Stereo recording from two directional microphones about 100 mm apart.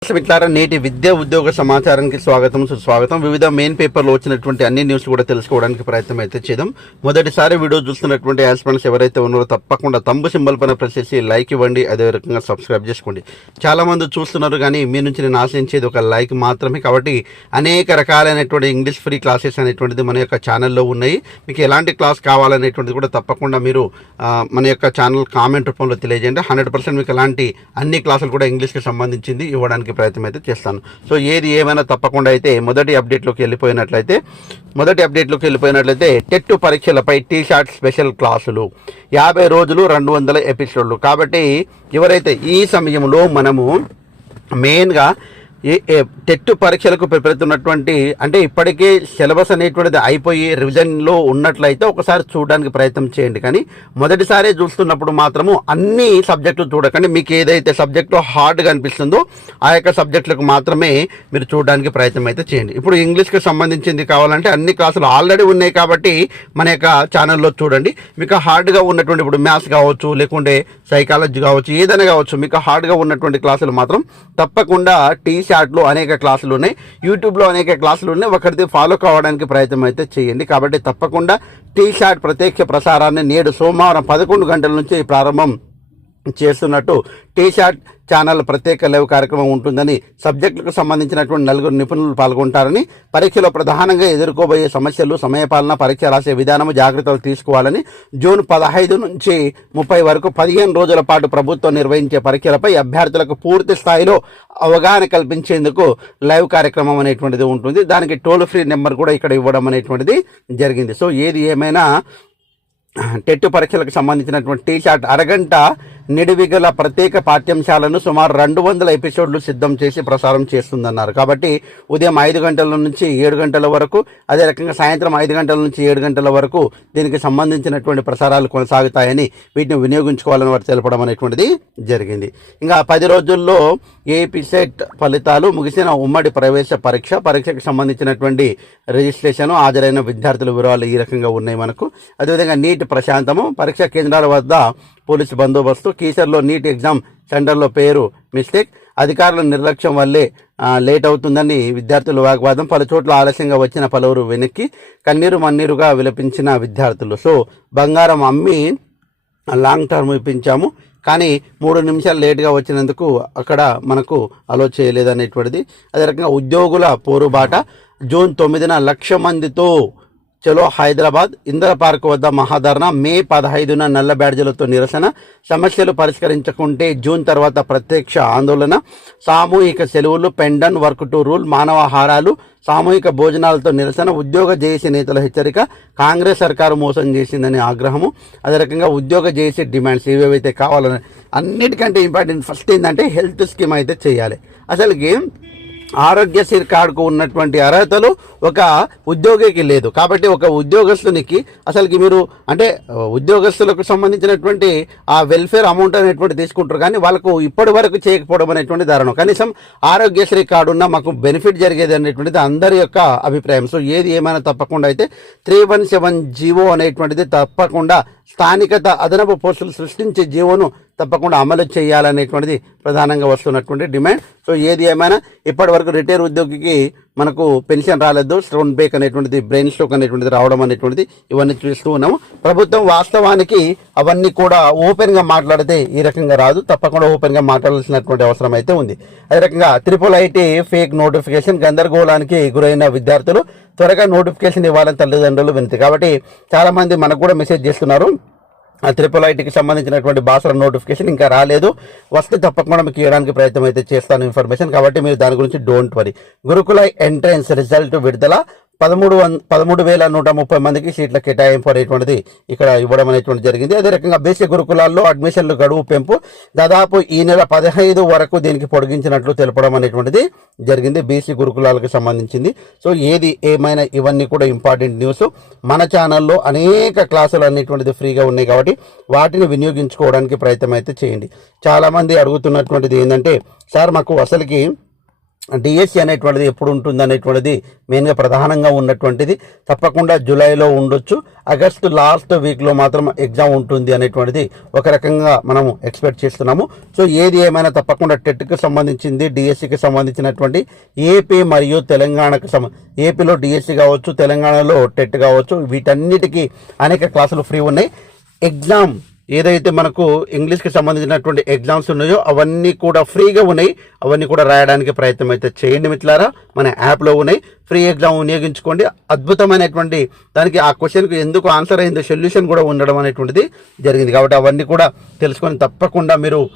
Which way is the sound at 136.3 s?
30° left (ahead or behind).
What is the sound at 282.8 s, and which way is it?
Speech, 90° left.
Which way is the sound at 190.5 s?
30° left (ahead or behind).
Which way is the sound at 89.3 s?
10° left (ahead or behind).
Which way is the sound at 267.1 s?
40° left (ahead or behind).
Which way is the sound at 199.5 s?
50° left (ahead or behind).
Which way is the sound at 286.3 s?
25° left (ahead or behind).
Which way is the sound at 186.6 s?
10° left (ahead or behind).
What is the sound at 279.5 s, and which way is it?
A man's voice, 55° left (ahead or behind).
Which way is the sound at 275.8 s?
55° left (ahead or behind).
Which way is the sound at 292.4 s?
25° left (ahead or behind).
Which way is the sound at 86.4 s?
30° left (ahead or behind).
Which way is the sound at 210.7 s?
40° left (ahead or behind).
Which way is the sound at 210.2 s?
50° left (ahead or behind).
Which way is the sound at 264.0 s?
35° left (ahead or behind).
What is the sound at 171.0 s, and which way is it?
A man's voice, 5° left (ahead or behind).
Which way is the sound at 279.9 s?
45° left (ahead or behind).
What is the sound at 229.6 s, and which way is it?
A man's voice, 50° left (ahead or behind).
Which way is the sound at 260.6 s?
35° left (ahead or behind).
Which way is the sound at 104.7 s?
15° left (ahead or behind).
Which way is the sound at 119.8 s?
40° left (ahead or behind).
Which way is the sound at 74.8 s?
Centre (ahead or behind).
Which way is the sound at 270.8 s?
50° left (ahead or behind).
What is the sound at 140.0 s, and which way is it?
Speech, 15° left (ahead or behind).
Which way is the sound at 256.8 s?
40° left (ahead or behind).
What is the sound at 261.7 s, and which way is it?
A man's voice, 55° left (ahead or behind).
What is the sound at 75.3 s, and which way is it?
Speech, 15° left (ahead or behind).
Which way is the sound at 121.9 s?
15° left (ahead or behind).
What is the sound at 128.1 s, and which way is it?
Speech, 30° left (ahead or behind).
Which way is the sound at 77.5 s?
20° left (ahead or behind).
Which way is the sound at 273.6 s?
65° left (ahead or behind).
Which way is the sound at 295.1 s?
20° left (ahead or behind).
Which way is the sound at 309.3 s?
15° left (ahead or behind).